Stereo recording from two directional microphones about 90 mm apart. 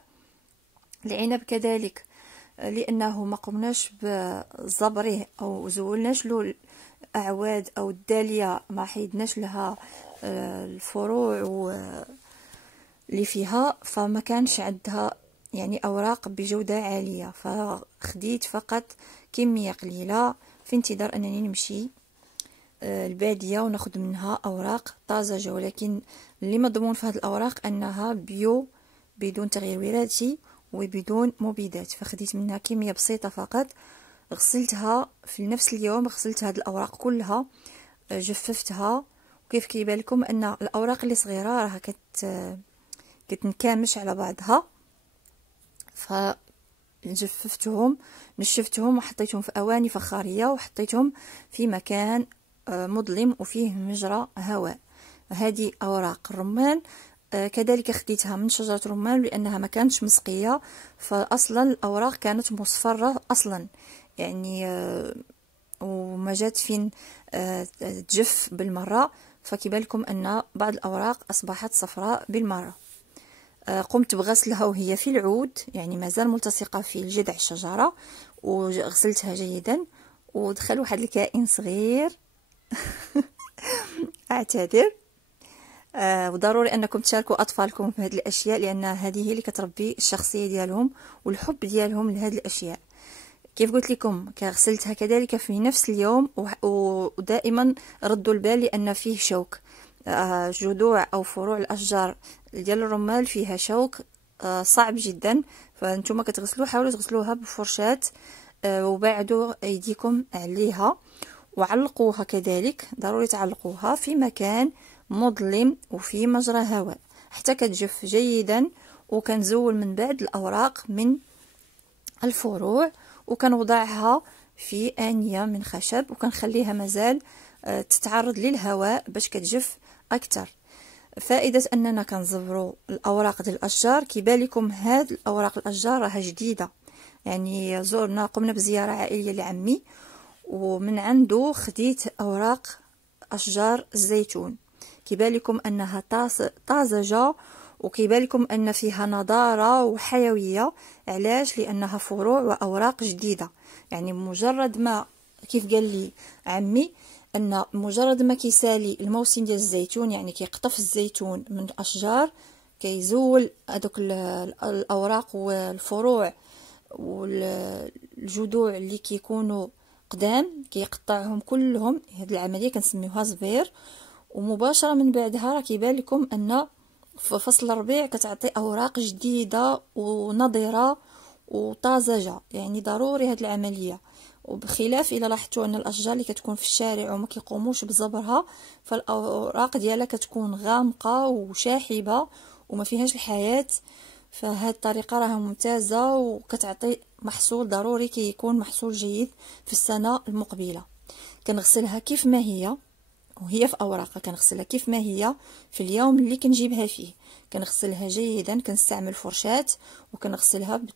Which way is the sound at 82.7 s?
35° right (ahead or behind).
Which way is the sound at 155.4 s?
50° right (ahead or behind).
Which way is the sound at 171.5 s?
50° right (ahead or behind).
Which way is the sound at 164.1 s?
45° right (ahead or behind).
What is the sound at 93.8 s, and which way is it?
A woman's voice, 30° right (ahead or behind).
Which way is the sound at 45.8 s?
35° right (ahead or behind).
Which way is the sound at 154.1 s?
15° right (ahead or behind).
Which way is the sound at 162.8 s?
45° right (ahead or behind).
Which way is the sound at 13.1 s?
35° right (ahead or behind).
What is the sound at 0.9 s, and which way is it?
Speech, 25° right (ahead or behind).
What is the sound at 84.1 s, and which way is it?
Speech, 40° right (ahead or behind).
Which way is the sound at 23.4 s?
35° right (ahead or behind).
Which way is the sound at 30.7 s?
30° right (ahead or behind).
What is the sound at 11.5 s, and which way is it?
Speech, 35° right (ahead or behind).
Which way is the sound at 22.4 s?
55° right (ahead or behind).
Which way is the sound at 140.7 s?
30° right (ahead or behind).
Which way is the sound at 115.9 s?
25° right (ahead or behind).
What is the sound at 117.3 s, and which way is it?
Speech, 40° right (ahead or behind).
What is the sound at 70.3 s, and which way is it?
Speech, 40° right (ahead or behind).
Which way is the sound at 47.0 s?
35° right (ahead or behind).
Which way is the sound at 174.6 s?
50° right (ahead or behind).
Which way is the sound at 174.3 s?
35° right (ahead or behind).